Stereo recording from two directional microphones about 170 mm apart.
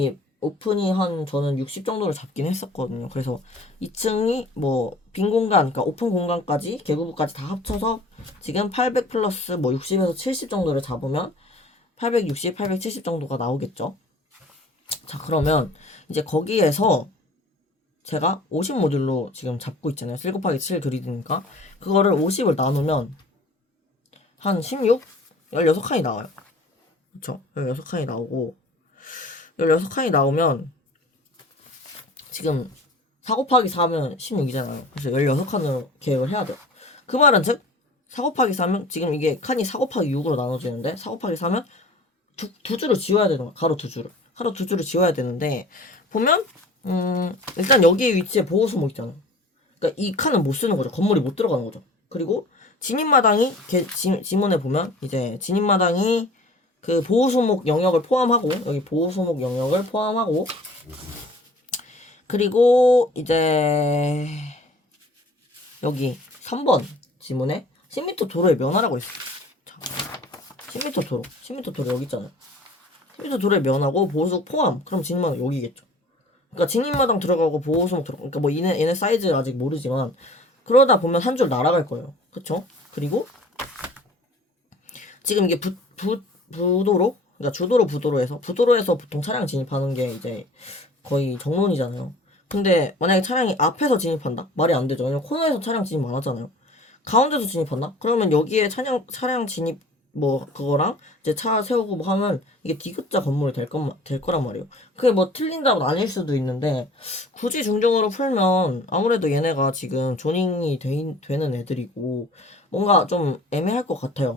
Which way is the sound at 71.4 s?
40° left (ahead or behind).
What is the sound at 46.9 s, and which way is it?
Speech, 55° left (ahead or behind).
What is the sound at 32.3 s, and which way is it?
Speech, 45° left (ahead or behind).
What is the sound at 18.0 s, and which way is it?
Speech, 40° left (ahead or behind).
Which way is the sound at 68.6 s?
45° left (ahead or behind).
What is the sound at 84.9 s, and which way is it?
Speech, 45° left (ahead or behind).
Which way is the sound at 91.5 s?
40° left (ahead or behind).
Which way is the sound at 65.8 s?
40° left (ahead or behind).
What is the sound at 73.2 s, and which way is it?
Speech, 40° left (ahead or behind).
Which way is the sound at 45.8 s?
50° left (ahead or behind).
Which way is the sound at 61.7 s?
45° left (ahead or behind).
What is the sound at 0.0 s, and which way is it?
Speech, 35° left (ahead or behind).